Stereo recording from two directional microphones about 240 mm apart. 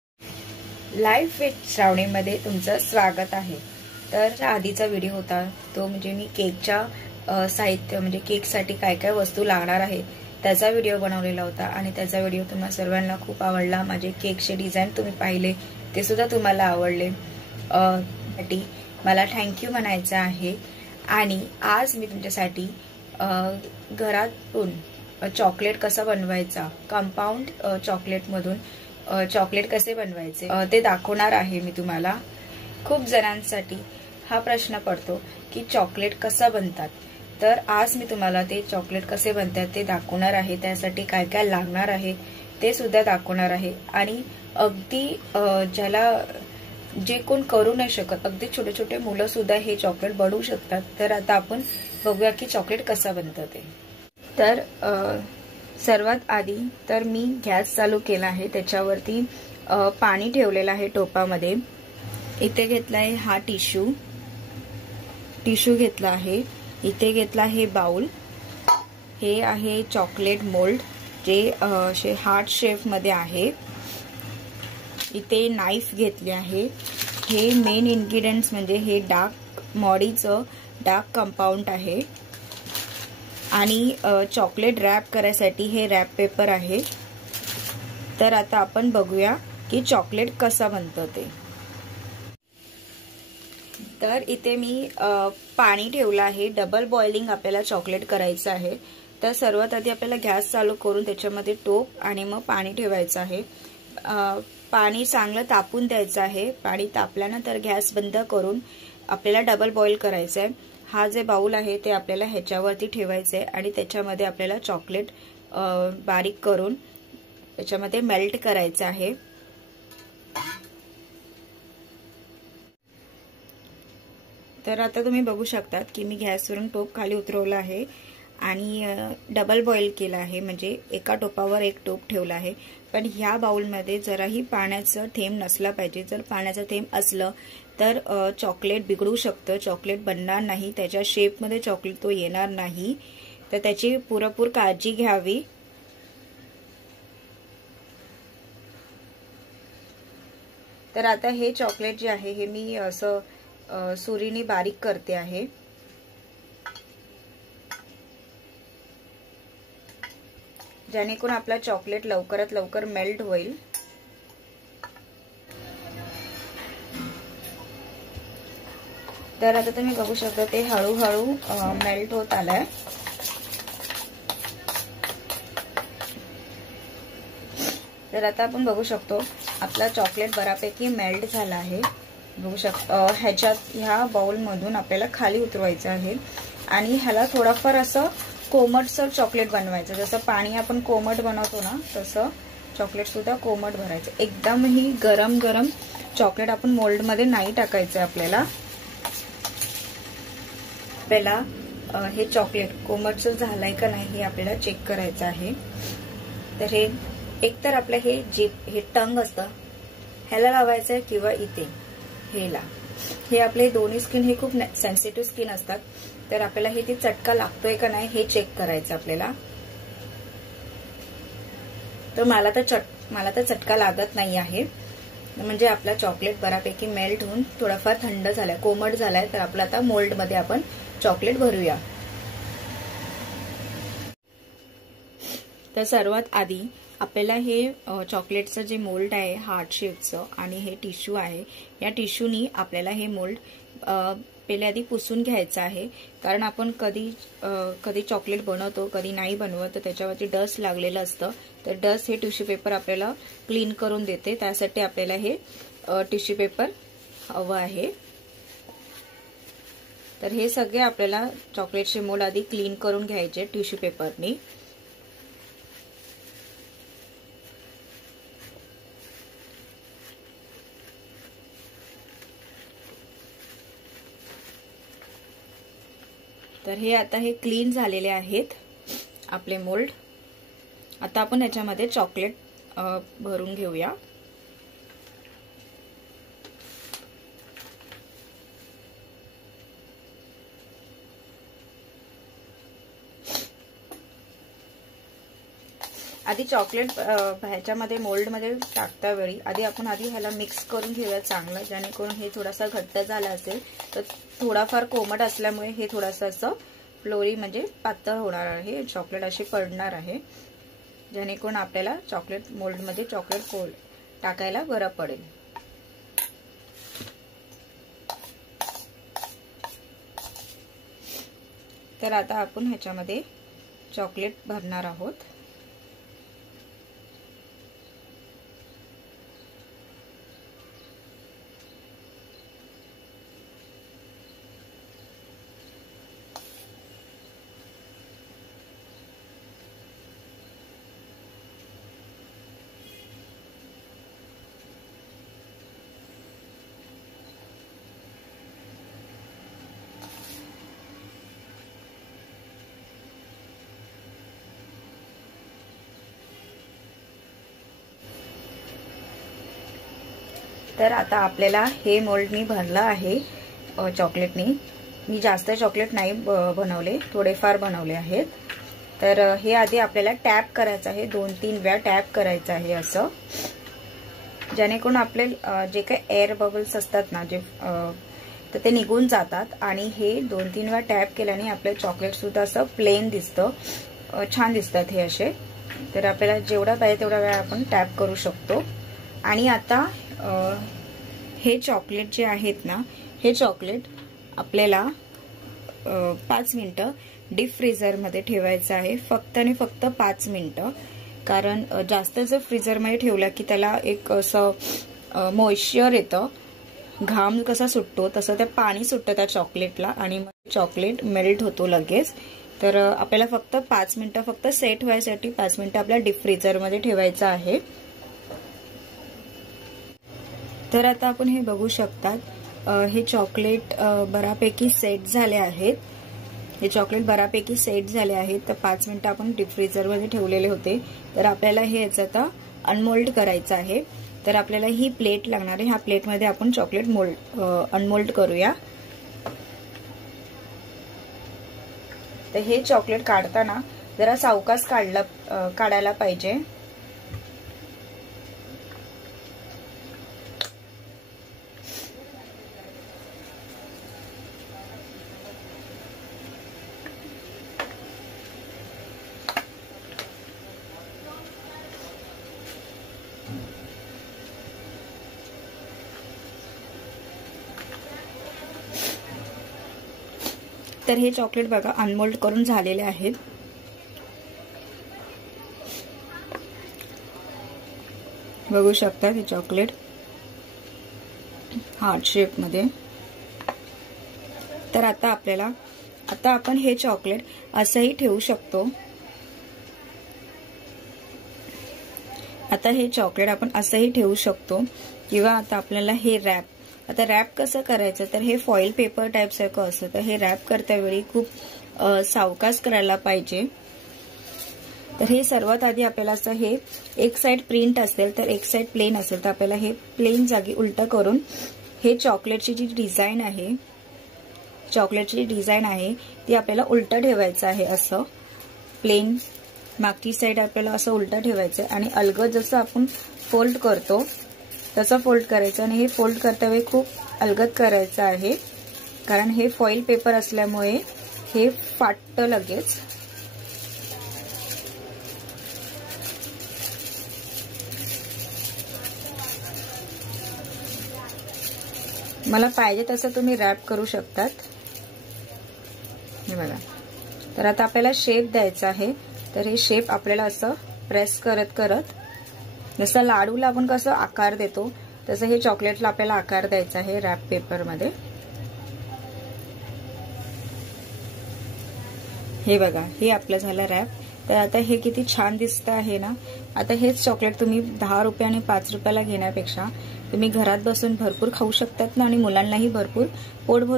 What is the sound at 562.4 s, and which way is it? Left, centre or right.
A woman's voice, right.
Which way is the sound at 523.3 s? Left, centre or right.
Centre.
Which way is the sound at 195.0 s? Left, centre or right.
Centre.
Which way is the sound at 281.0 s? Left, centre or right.
Right.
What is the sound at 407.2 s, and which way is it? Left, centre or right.
Speech, right.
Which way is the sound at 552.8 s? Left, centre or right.
Right.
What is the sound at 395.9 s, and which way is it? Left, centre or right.
A woman's voice, right.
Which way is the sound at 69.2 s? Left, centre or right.
Right.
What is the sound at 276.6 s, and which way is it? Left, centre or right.
A woman's voice, right.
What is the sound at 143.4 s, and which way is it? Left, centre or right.
Speech, right.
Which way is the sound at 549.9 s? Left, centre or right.
Centre.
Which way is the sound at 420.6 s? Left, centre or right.
Right.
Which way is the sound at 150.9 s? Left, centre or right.
Centre.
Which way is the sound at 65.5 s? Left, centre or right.
Right.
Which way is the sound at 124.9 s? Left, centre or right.
Right.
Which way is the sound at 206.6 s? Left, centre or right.
Centre.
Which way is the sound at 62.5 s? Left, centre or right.
Right.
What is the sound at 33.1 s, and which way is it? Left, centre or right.
A woman's voice, centre.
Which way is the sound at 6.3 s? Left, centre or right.
Centre.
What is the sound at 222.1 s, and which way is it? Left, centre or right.
A woman's voice, centre.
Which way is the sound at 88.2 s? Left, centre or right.
Right.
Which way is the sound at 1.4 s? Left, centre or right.
Centre.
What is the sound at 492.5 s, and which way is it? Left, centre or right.
A woman's voice, right.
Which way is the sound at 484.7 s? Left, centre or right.
Right.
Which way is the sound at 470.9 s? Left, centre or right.
Right.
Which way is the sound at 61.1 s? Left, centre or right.
Centre.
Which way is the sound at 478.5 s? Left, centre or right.
Right.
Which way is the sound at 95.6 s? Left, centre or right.
Right.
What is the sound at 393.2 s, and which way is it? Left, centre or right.
Speech, right.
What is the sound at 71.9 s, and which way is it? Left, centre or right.
A woman's voice, right.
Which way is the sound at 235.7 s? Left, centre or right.
Right.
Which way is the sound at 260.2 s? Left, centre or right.
Right.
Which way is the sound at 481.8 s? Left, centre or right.
Right.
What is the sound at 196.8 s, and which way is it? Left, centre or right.
Speech, centre.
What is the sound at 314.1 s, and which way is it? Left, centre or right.
Speech, centre.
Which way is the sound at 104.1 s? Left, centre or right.
Right.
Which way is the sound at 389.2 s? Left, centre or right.
Centre.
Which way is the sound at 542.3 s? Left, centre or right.
Centre.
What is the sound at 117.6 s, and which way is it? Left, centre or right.
Speech, right.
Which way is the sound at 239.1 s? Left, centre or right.
Right.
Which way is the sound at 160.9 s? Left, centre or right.
Centre.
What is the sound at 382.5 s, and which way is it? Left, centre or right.
A woman's voice, centre.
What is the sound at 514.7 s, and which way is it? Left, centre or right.
A woman's voice, right.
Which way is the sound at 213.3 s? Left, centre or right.
Centre.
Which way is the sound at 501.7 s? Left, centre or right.
Right.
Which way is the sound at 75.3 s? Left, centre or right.
Right.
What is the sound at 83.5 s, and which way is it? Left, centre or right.
A woman's voice, right.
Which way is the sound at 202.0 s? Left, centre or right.
Centre.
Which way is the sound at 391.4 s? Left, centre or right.
Right.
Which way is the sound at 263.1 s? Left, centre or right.
Right.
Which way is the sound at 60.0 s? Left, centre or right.
Centre.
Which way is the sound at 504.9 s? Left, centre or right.
Right.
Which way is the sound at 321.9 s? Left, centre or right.
Right.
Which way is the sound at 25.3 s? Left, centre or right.
Centre.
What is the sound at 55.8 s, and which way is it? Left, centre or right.
Speech, centre.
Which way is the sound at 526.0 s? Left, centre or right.
Centre.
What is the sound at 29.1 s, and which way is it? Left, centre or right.
Speech, centre.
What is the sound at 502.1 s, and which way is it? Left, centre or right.
A woman's voice, right.